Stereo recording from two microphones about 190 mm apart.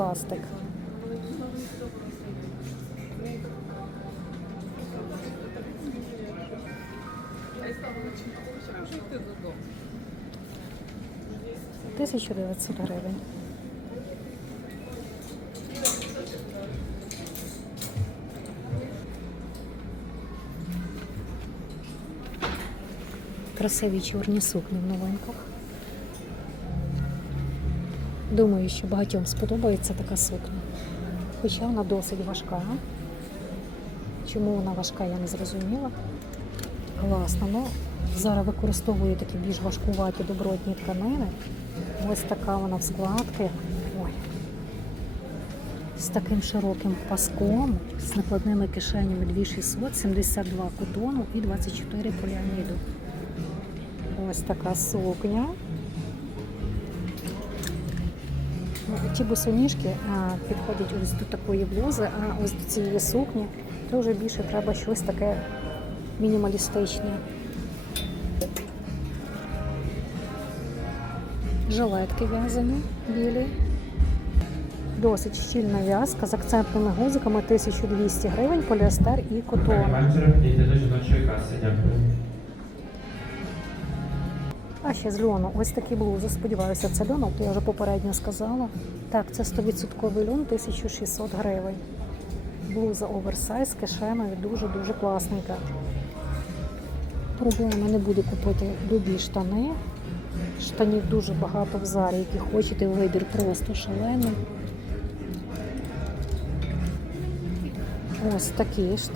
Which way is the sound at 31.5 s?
15° left (ahead or behind).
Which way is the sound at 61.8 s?
15° left (ahead or behind).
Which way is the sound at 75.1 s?
15° left (ahead or behind).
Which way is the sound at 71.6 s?
25° left (ahead or behind).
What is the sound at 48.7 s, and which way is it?
Speech, 10° left (ahead or behind).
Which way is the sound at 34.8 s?
20° left (ahead or behind).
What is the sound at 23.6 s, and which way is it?
Speech, 35° left (ahead or behind).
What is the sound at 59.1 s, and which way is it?
Speech, 20° left (ahead or behind).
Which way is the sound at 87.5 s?
15° left (ahead or behind).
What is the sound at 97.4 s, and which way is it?
A woman's voice, 25° left (ahead or behind).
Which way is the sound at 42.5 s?
10° left (ahead or behind).